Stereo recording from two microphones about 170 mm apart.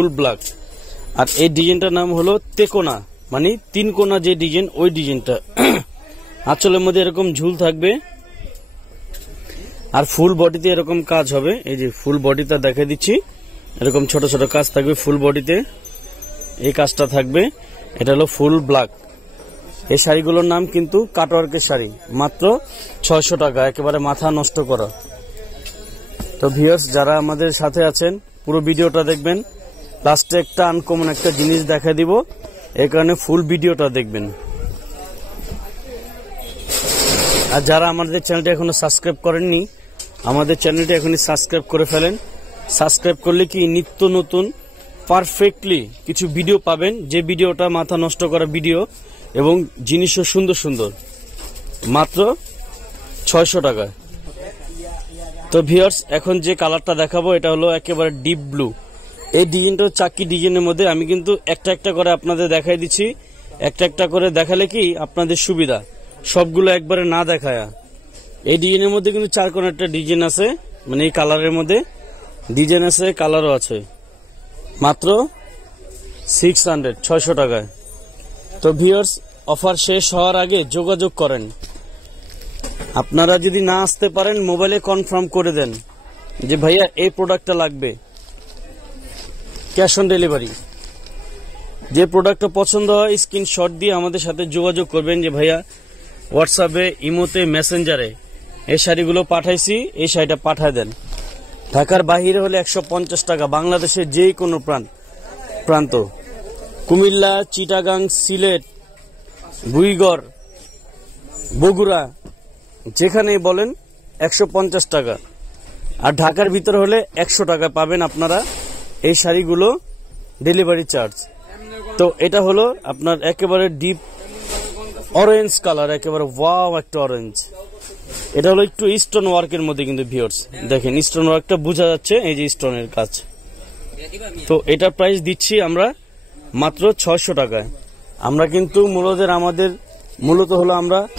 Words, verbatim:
Full black. আর এই ডিজাইনটার নাম হলো তেকোনা, মানে তিন কোনা যে ডিজাইন ওই ডিজাইনটা। আঁচলের মধ্যে এরকম ঝুল থাকবে আর ফুল বডিতে এরকম কাজ হবে। এই যে ফুল বডিটা দেখে দিচ্ছি, এরকম ছোট ছোট কাজ থাকবে ফুল বডিতে, এই কাজটা থাকবে। এটা হলো ফুল ব্ল্যাক। এই শাড়িগুলোর নাম কিন্তু কাটওয়ার্কের শাড়ি, মাত্র ছয়শো টাকা, একেবারে মাথা নষ্ট করা। তো ভিউয়ার্স যারা আমাদের সাথে আছেন পুরো ভিডিওটা দেখবেন, লাস্টে একটা আনকমন একটা জিনিস দেখা দিব, এই কারণে ফুল ভিডিওটা দেখবেন। আর যারা আমাদের চ্যানেলটা এখনো সাবস্ক্রাইব করেননি, আমাদের চ্যানেলটা এখনই সাবস্ক্রাইব করে ফেলেন। সাবস্ক্রাইব করলে কি নিত্য নতুন পারফেক্টলি কিছু ভিডিও পাবেন, যে ভিডিওটা মাথা নষ্ট করা ভিডিও এবং জিনিসও সুন্দর সুন্দর, মাত্র ছয়শো টাকা। তো ভিউয়ার্স এখন যে কালারটা দেখাবো এটা হলো একেবারে ডিপ ব্লু। এই ডিজাইনটা চাকি ডিজাইনের মধ্যে আমি কিন্তু একটা একটা করে আপনাদের দেখাই দিচ্ছি, একটা একটা করে দেখালে কি আপনাদের সুবিধা, সবগুলো একবারে না দেখায়া। এই ডিজাইনের মধ্যে কিন্তু চার কোণ একটা ডিজাইন আছে, মানে এই কালারের মধ্যে ডিজাইন আছে, কালারও আছে, মাত্র সিক্স হান্ড্রেড ছয়শো টাকায়। তো ভিউয়ার্স অফার শেষ হওয়ার আগে যোগাযোগ করেন। আপনারা যদি না আসতে পারেন মোবাইলে কনফার্ম করে দেন যে ভাইয়া এই প্রোডাক্টটা লাগবে, ক্যাশ অন ডেলিভারি। যে প্রোডাক্টটা পছন্দ হয় স্ক্রিনশট দিয়ে আমাদের সাথে যোগাযোগ করবেন যে ভাইয়া হোয়াটসঅ্যাপে, ইমোতে, মেসেঞ্জারে এই শাড়িগুলো পাঠাইছি, এই শাড়িটা পাঠায় দেন। ঢাকার বাহিরে হলে একশো পঞ্চাশ টাকা, বাংলাদেশের যে কোনো প্রান্ত, কুমিল্লা, চিটাগাং, সিলেট, বুইগড়, বগুড়া, যেখানেই বলেন একশো পঞ্চাশ টাকা। আর ঢাকার ভিতর হলে একশো টাকা পাবেন আপনারা এই শাড়িগুলো ডেলিভারি চার্জ। তো এটা হলো আপনার একেবারে ডিপ অরেঞ্জ কালার, একেবারে ওয়াও একটা অরেঞ্জ। এটা হলো একটু স্টোন ওয়ার্কের মধ্যে কিন্তু ভিউয়ার্স দেখেন স্টোন ওয়ার্কটা বোঝা যাচ্ছে, এই যে স্টোনের কাজ। তো এটা প্রাইস দিচ্ছি আমরা মাত্র ছয়শো টাকায়। আমরা কিন্তু মূলত আমাদের মূলত হলো আমরা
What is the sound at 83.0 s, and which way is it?
A man's voice, 15° right (ahead or behind).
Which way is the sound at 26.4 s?
15° right (ahead or behind).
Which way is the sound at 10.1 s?
15° right (ahead or behind).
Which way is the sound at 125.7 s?
20° right (ahead or behind).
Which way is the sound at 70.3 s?
15° left (ahead or behind).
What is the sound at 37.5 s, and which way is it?
A man's voice, 15° right (ahead or behind).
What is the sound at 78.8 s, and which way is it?
Speech, 25° right (ahead or behind).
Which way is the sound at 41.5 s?
15° right (ahead or behind).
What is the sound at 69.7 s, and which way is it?
Speech, centre (ahead or behind).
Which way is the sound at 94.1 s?
10° right (ahead or behind).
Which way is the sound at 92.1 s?
5° right (ahead or behind).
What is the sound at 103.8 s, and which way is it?
A man's voice, 15° right (ahead or behind).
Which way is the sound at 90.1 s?
5° left (ahead or behind).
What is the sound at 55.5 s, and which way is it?
A man's voice, 5° right (ahead or behind).